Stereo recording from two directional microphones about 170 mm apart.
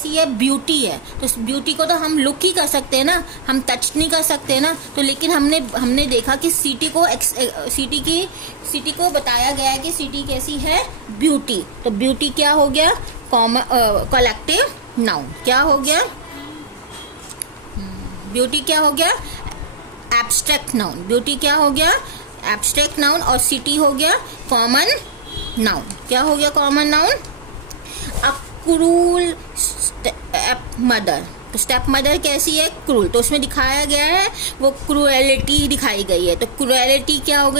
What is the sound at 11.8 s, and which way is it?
A woman's voice, 45° right (ahead or behind).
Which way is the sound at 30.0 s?
70° right (ahead or behind).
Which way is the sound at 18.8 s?
65° right (ahead or behind).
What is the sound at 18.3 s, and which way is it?
A woman's voice, 65° right (ahead or behind).